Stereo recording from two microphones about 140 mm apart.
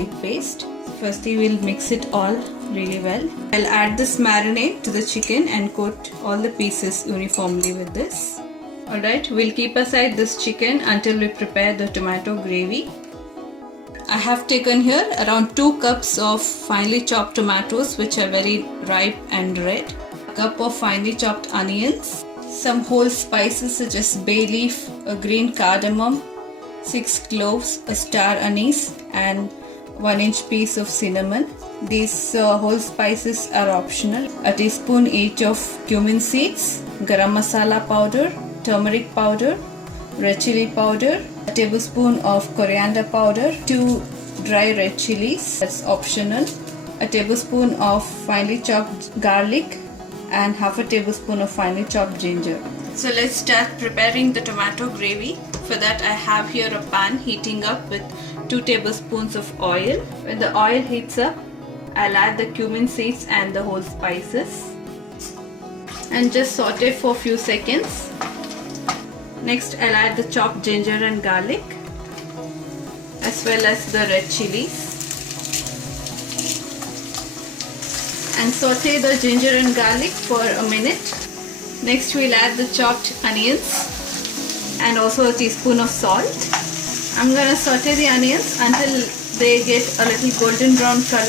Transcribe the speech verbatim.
paste. First we will mix it all really well. I'll add this marinade to the chicken and coat all the pieces uniformly with this. Alright, we'll keep aside this chicken until we prepare the tomato gravy. I have taken here around two cups of finely chopped tomatoes which are very ripe and red, a cup of finely chopped onions, some whole spices such as bay leaf, a green cardamom, six cloves, a star anise and one inch piece of cinnamon. These uh, whole spices are optional. A teaspoon each of cumin seeds, garam masala powder, turmeric powder, red chili powder, a tablespoon of coriander powder, two dry red chilies, that's optional, a tablespoon of finely chopped garlic and half a tablespoon of finely chopped ginger. So let's start preparing the tomato gravy. For that I have here a pan heating up with two tablespoons of oil. When the oil heats up, I'll add the cumin seeds and the whole spices and just saute for a few seconds. Next I'll add the chopped ginger and garlic as well as the red chilies and saute the ginger and garlic for a minute. Next we'll add the chopped onions and also a teaspoon of salt. I'm gonna saute the onions until they get a little golden brown color.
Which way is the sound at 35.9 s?
55° left (ahead or behind).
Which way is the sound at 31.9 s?
55° left (ahead or behind).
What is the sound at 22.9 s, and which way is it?
Speech, 40° left (ahead or behind).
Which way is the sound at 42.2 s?
55° left (ahead or behind).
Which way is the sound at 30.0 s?
50° left (ahead or behind).